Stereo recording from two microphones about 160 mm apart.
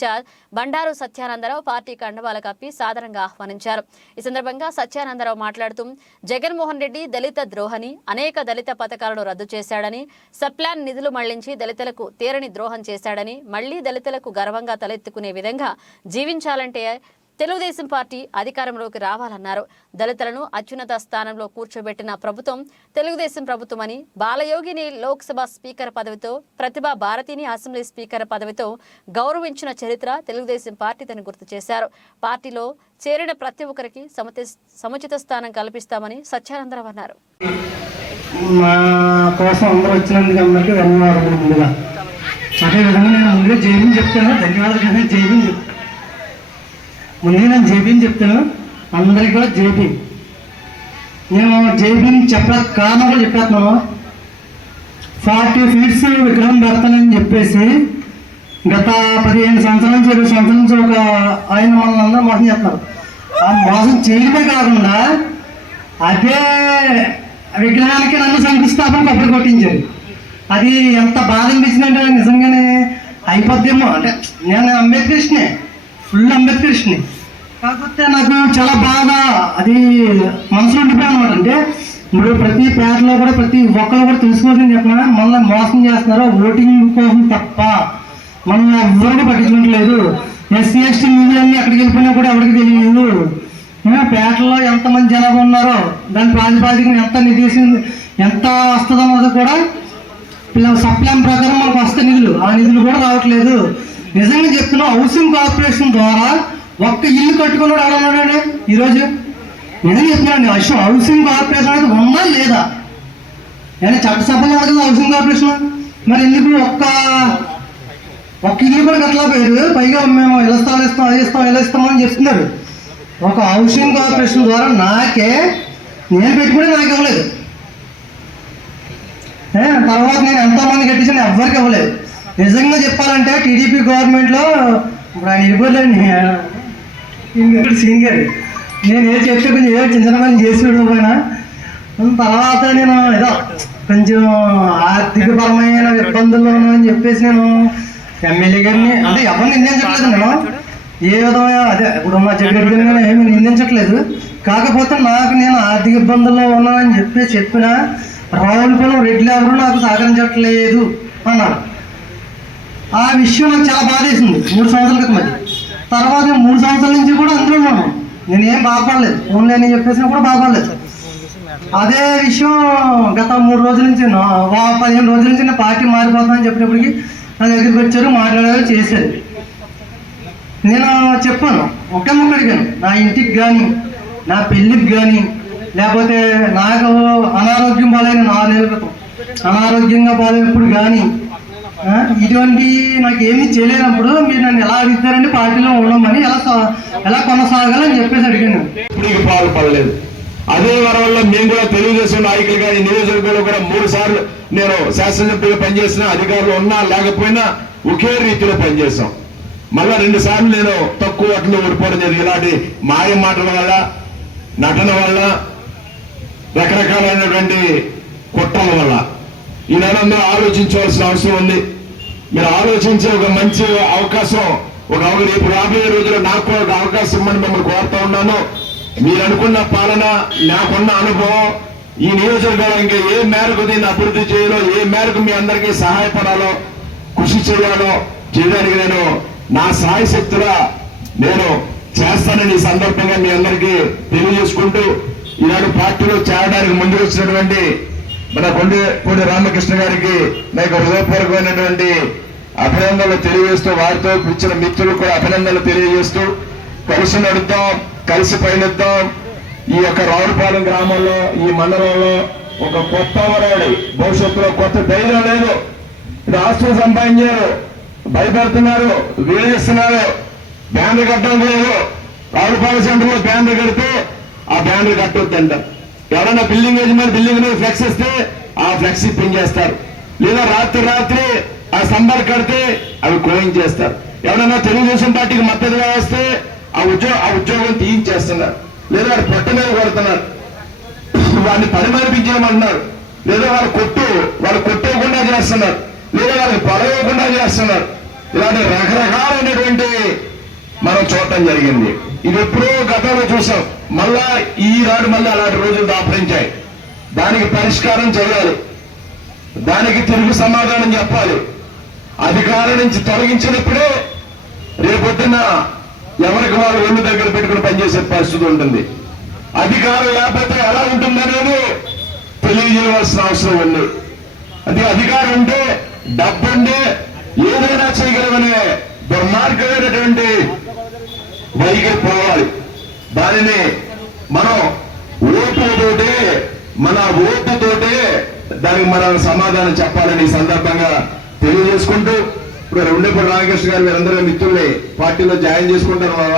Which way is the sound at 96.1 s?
35° right (ahead or behind).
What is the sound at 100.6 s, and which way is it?
A man's voice, 30° right (ahead or behind).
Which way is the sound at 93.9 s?
35° right (ahead or behind).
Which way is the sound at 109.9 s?
35° right (ahead or behind).